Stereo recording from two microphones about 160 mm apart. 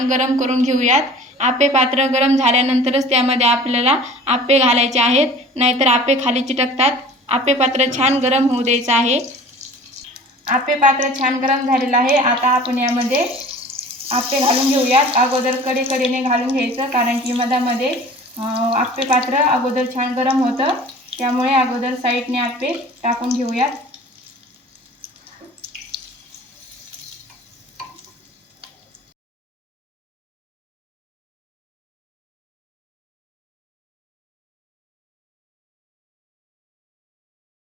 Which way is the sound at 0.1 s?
50° right (ahead or behind).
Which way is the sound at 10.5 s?
55° right (ahead or behind).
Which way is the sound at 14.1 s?
35° right (ahead or behind).